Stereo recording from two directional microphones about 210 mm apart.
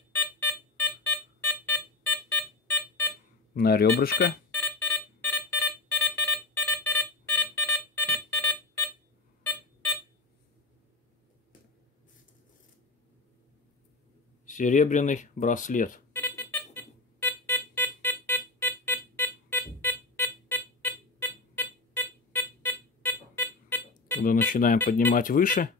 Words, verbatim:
на ребрышко. Серебряный браслет. Когда начинаем поднимать выше,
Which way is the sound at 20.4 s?
10° left (ahead or behind).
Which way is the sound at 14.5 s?
35° left (ahead or behind).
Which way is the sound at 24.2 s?
40° left (ahead or behind).